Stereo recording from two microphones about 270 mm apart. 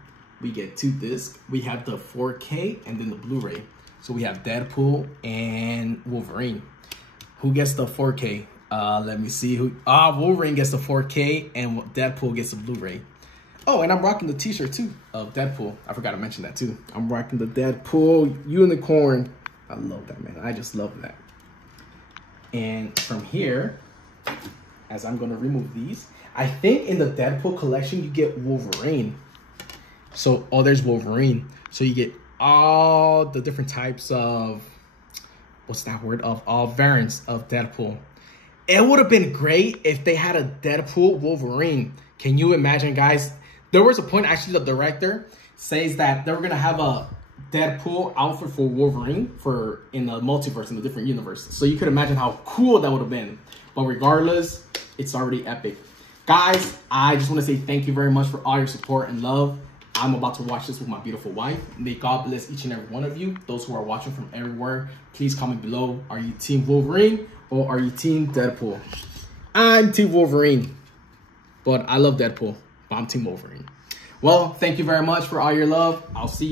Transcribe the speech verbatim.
We get two discs. We have the four K and then the Blu-ray. So we have Deadpool and Wolverine. Who gets the four K? Uh, let me see who. Ah, Wolverine gets the four K and Deadpool gets the Blu-ray. Oh, and I'm rocking the T-shirt too of Deadpool. I forgot to mention that too. I'm rocking the Deadpool unicorn. I love that, man. I just love that. And from here, as I'm gonna remove these, I think in the Deadpool collection you get Wolverine. So, oh, there's Wolverine. So you get all the different types of, what's that word, of all variants of Deadpool. It would have been great if they had a Deadpool Wolverine. Can you imagine, guys? There was a point, actually, the director says that they were going to have a Deadpool outfit for Wolverine for in the multiverse, in the different universes. So you could imagine how cool that would have been. But regardless, it's already epic. Guys, I just want to say thank you very much for all your support and love. I'm about to watch this with my beautiful wife. May God bless each and every one of you. Those who are watching from everywhere, please comment below. Are you Team Wolverine or are you Team Deadpool? I'm Team Wolverine, but I love Deadpool, but I'm Team Wolverine. Well, thank you very much for all your love. I'll see you.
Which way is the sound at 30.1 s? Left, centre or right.
Left.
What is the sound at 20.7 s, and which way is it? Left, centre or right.
Speech, centre.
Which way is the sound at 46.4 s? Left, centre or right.
Centre.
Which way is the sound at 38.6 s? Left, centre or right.
Left.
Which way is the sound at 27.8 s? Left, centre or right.
Left.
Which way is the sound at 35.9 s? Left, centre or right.
Left.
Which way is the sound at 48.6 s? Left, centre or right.
Centre.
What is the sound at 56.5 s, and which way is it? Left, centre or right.
Speech, left.